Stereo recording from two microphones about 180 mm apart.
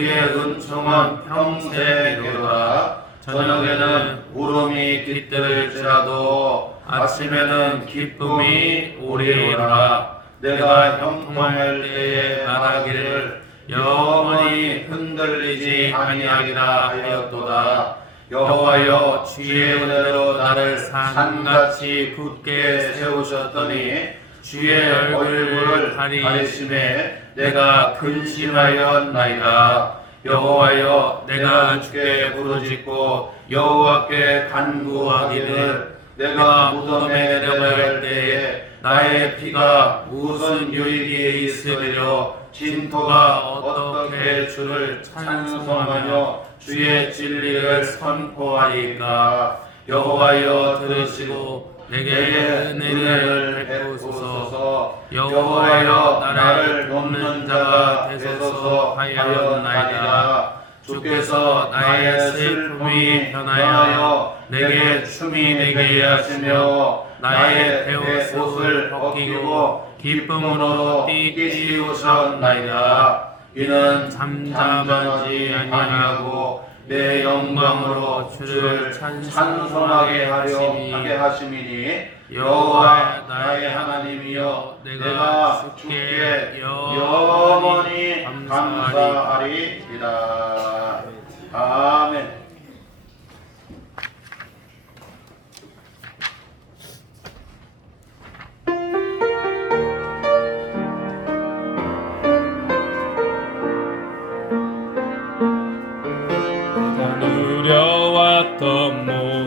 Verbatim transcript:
은총은 평생이로다. 저녁에는 울음이 깃들을지라도 아침에는 기쁨이 오리로다. 내가 형통할 때에 말하기를 영원히 흔들리지 아니하리라 하였도다. 여호와여, 주의 은혜로 나를 산같이 굳게 세우셨더니 주의 얼굴을 가리심에 내가 근심하였나이다. 여호와여, 내가 주께 부르짖고 여호와께 간구하기를 내가 무덤에 내려갈 때에 나의 피가 무슨 유익이 있으리요? 진토가 어떻게 주를 찬송하며 주의 진리를 선포하리까? 여호와여, 들으시고 내게 은혜를 베푸소서. 여호와여, 나를 돕는 자가 되소서 하였나이다. 주께서 나의 슬픔이 변하여 내게 춤이 되게 하시며 나의 베옷을 벗기고 기쁨으로 띠띠우셨나이다. 이는 잠잠하지 아니하고 내 영광으로 주를 찬송하게 하심이니 여호와 나의 하나님이여, 내가 주께 영원히 감사하리이다. 아멘. 누려왔던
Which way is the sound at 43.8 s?
15° left (ahead or behind).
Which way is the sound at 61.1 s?
15° left (ahead or behind).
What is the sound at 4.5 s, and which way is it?
Mantra, 15° left (ahead or behind).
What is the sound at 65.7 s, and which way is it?
Mantra, 15° left (ahead or behind).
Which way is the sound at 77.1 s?
15° left (ahead or behind).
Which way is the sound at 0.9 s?
15° left (ahead or behind).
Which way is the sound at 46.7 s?
15° left (ahead or behind).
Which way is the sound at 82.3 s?
15° left (ahead or behind).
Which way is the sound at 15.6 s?
15° left (ahead or behind).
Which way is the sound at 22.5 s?
15° left (ahead or behind).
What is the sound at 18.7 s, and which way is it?
Mantra, 15° left (ahead or behind).